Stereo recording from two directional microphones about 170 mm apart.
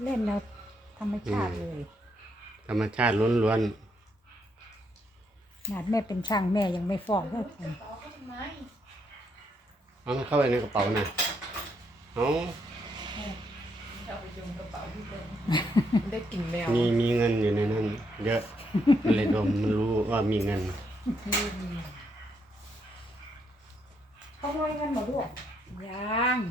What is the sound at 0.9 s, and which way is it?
Speech, 5° right (ahead or behind).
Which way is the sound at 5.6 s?
15° left (ahead or behind).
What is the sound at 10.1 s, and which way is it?
Speech, 5° right (ahead or behind).